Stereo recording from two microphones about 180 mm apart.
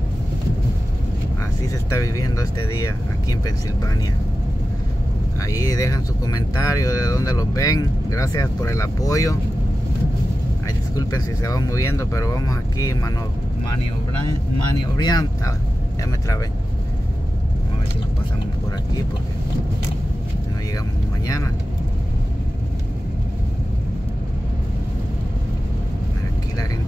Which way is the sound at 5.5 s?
20° left (ahead or behind).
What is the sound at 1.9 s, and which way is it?
Speech, 20° left (ahead or behind).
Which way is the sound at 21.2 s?
20° left (ahead or behind).